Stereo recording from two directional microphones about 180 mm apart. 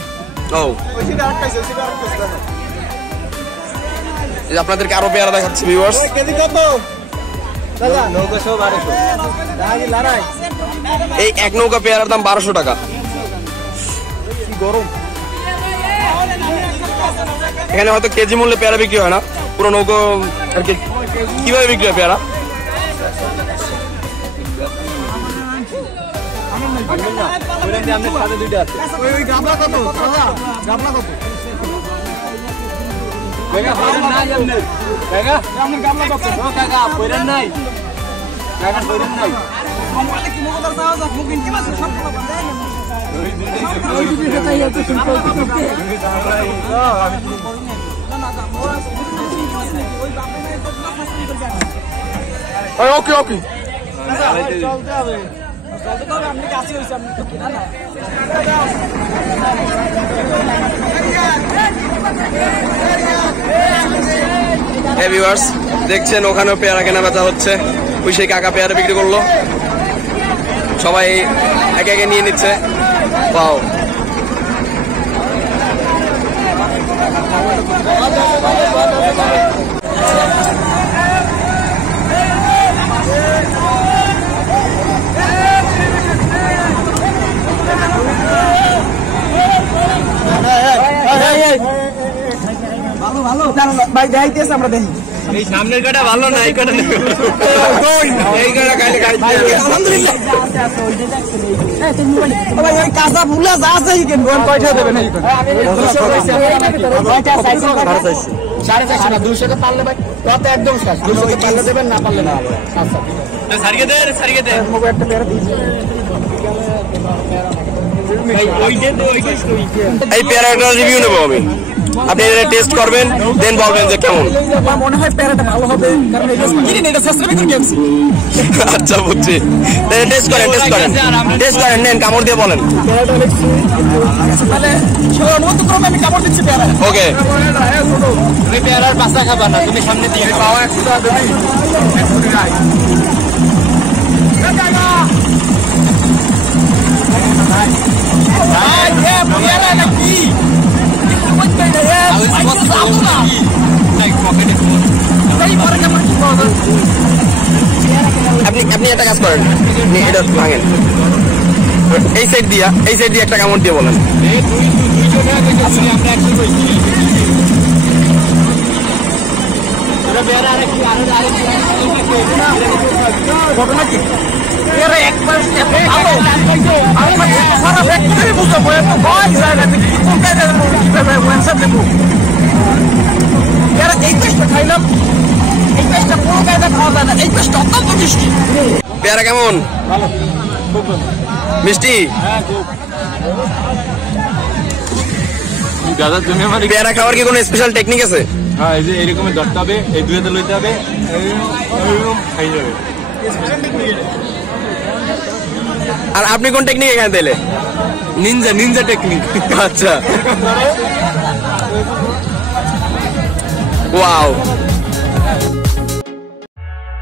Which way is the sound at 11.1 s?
5° left (ahead or behind).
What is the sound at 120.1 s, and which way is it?
Speech, centre (ahead or behind).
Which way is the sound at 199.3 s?
Centre (ahead or behind).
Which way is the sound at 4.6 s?
Centre (ahead or behind).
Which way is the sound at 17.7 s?
Centre (ahead or behind).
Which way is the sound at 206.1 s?
10° left (ahead or behind).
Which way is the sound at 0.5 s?
5° left (ahead or behind).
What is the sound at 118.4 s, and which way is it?
Speech, 35° left (ahead or behind).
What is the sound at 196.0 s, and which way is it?
A man's voice, centre (ahead or behind).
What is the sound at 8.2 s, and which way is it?
Speech, 20° right (ahead or behind).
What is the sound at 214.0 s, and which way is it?
A man's voice, centre (ahead or behind).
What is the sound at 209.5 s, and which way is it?
A man's voice, centre (ahead or behind).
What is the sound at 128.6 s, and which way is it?
Speech, centre (ahead or behind).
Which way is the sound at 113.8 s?
40° left (ahead or behind).